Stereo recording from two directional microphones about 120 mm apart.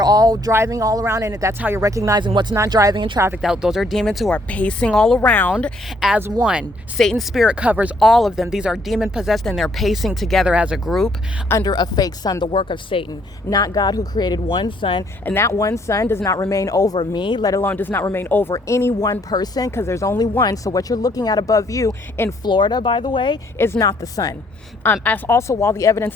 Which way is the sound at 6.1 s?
10° right (ahead or behind).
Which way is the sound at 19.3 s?
35° left (ahead or behind).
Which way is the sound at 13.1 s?
30° left (ahead or behind).